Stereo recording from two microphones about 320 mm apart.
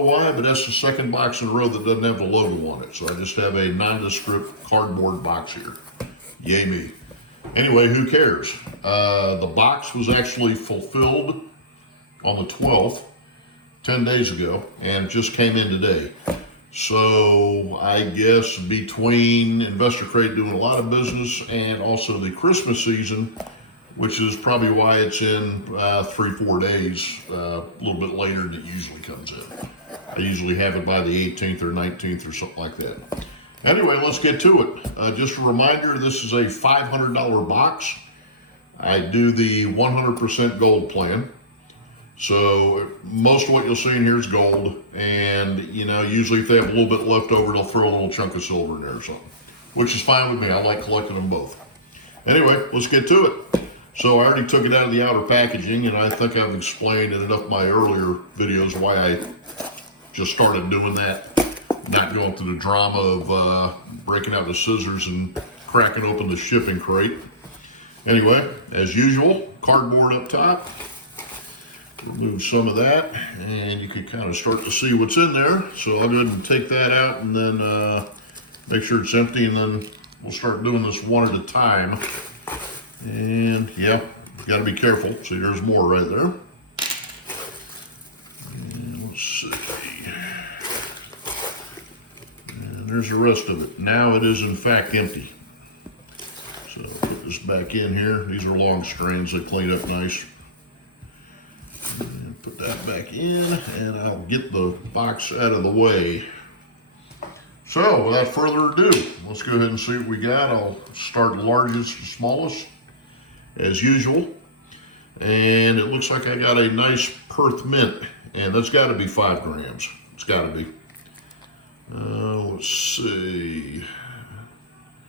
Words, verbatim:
why, but that's the second box in a row that doesn't have the logo on it. So I just have a nondescript cardboard box here. Yay me. Anyway, who cares? Uh, the box was actually fulfilled on the twelfth, ten days ago, and just came in today. So I guess between Investor Crate doing a lot of business and also the Christmas season, which is probably why it's in uh, three, four days, uh, a little bit later than it usually comes in. I usually have it by the eighteenth or nineteenth or something like that. Anyway, let's get to it. Uh, just a reminder, this is a five hundred dollar box. I do the one hundred percent gold plan. So most of what you'll see in here is gold, and you know, usually if they have a little bit left over, they'll throw a little chunk of silver in there or something, which is fine with me. I like collecting them both. Anyway, let's get to it. So I already took it out of the outer packaging, and I think I've explained in enough of my earlier videos why I just started doing that, not going through the drama of uh, breaking out the scissors and cracking open the shipping crate. Anyway, as usual, cardboard up top. Remove some of that, and you can kind of start to see what's in there. So I'll go ahead and take that out and then uh, make sure it's empty, and then we'll start doing this one at a time. And yeah, got to be careful. See, there's more right there. And let's see. And there's the rest of it. Now it is in fact empty. So put this back in here. These are long strands. They clean up nice. And put that back in, and I'll get the box out of the way. So without further ado, let's go ahead and see what we got. I'll start largest to smallest as usual. And it looks like I got a nice Perth Mint, and that's got to be five grams. It's got to be. Uh, let's see.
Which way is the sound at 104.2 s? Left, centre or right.
Left.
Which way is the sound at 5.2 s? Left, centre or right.
Centre.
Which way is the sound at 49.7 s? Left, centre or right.
Centre.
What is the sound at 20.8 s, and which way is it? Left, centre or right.
Speech, left.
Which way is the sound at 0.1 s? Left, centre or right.
Centre.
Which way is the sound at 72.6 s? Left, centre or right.
Left.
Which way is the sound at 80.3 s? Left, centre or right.
Centre.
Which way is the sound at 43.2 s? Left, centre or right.
Left.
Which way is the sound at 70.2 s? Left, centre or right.
Left.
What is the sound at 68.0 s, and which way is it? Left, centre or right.
Mantra, left.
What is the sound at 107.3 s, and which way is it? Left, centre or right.
Speech, centre.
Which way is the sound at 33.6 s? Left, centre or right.
Centre.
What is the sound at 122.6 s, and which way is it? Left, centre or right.
Speech, left.